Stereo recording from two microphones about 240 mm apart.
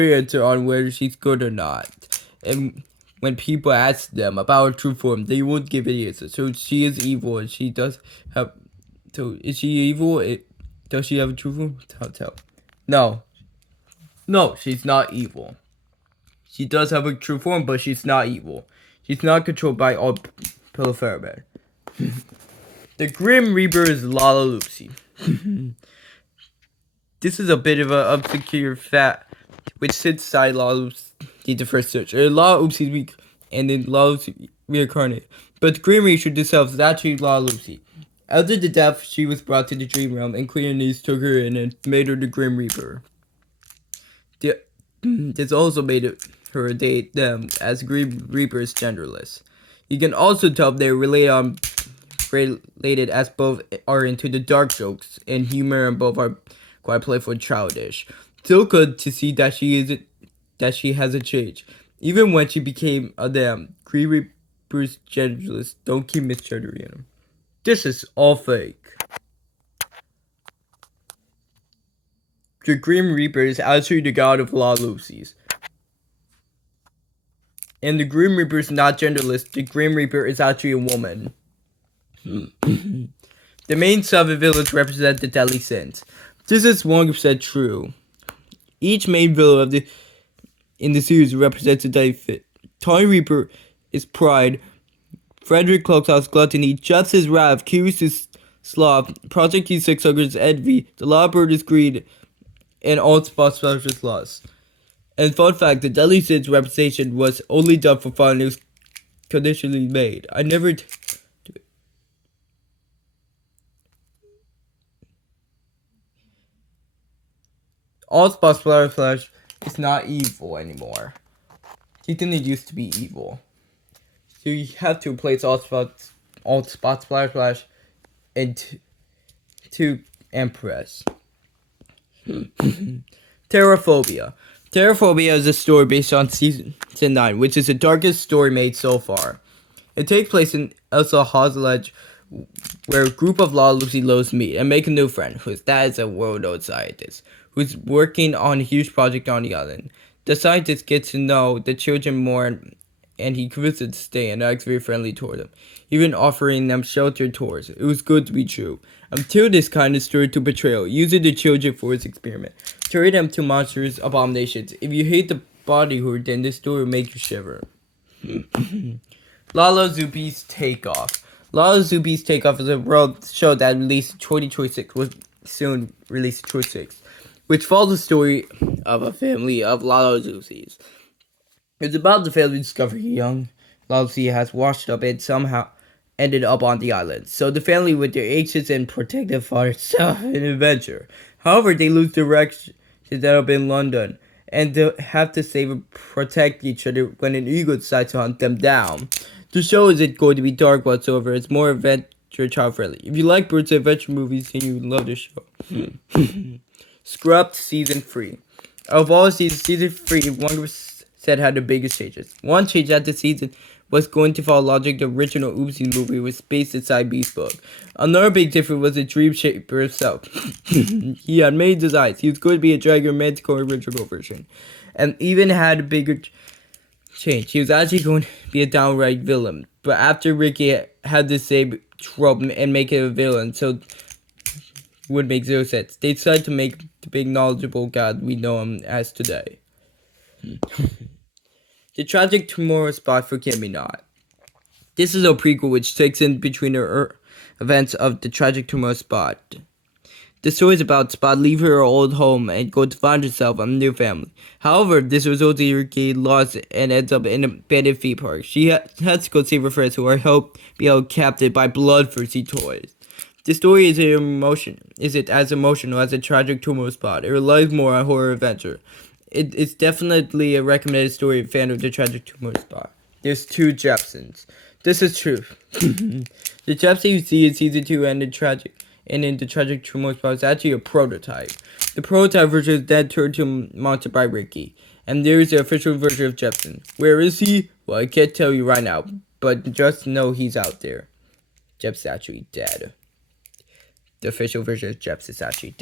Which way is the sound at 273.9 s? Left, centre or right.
Centre.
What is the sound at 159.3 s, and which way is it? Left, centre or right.
Speech, right.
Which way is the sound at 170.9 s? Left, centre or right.
Centre.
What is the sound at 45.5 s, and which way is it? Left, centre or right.
Speech, centre.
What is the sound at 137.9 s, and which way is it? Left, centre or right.
Speech, centre.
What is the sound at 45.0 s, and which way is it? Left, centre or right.
Speech, centre.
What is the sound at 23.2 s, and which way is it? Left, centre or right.
Speech, centre.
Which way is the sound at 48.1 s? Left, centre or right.
Centre.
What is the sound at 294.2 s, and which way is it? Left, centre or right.
Speech, right.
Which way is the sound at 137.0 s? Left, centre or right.
Right.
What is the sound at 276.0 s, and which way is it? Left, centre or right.
Speech, right.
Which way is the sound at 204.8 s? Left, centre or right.
Right.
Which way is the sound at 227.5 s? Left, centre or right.
Right.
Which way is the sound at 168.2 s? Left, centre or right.
Right.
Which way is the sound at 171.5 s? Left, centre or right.
Centre.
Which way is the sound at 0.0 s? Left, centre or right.
Centre.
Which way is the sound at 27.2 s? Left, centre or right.
Centre.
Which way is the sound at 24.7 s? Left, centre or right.
Centre.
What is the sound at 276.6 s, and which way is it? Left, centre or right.
Speech, centre.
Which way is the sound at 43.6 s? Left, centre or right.
Centre.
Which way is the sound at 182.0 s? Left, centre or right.
Centre.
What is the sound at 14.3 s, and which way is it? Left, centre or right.
Speech, centre.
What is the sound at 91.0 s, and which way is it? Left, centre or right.
Speech, right.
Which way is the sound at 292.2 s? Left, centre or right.
Centre.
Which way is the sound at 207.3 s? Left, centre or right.
Centre.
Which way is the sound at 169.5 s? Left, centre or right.
Centre.